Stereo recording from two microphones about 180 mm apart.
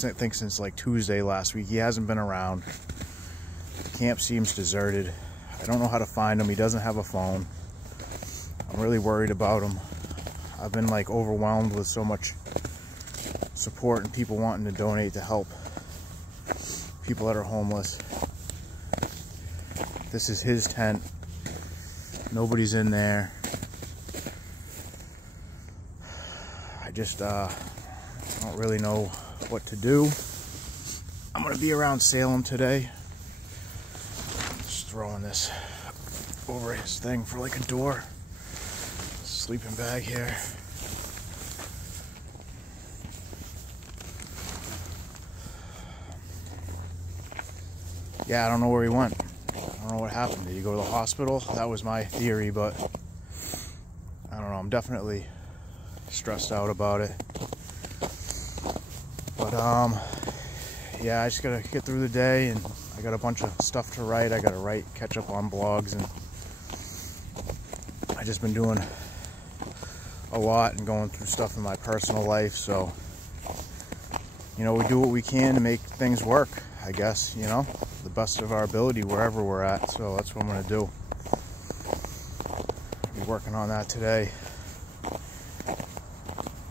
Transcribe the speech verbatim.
I think since like Tuesday last week. He hasn't been around. The camp seems deserted. I don't know how to find him. He doesn't have a phone. I'm really worried about him. I've been like overwhelmed with so much support and people wanting to donate to help people that are homeless. This is his tent. Nobody's in there. I just uh, don't really know what to do. I'm gonna be around Salem today. Just throwing this over his thing for like a door. Sleeping bag here. Yeah, I don't know where he went. I don't know what happened. Did he go to the hospital? That was my theory, but I don't know. I'm definitely stressed out about it. But um yeah, I just gotta get through the day, and I got a bunch of stuff to write. I gotta write, catch up on blogs, and I just been doing a lot and going through stuff in my personal life. So, you know, we do what we can to make things work, I guess, you know, the best of our ability wherever we're at. So that's what I'm gonna do. I'll be working on that today.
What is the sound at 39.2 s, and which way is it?
Speech, centre (ahead or behind).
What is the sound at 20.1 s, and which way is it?
Speech, 15° left (ahead or behind).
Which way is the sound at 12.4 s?
70° right (ahead or behind).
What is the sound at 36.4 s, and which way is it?
Speech, centre (ahead or behind).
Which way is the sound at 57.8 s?
45° right (ahead or behind).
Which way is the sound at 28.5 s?
15° left (ahead or behind).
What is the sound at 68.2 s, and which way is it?
Speech, 15° left (ahead or behind).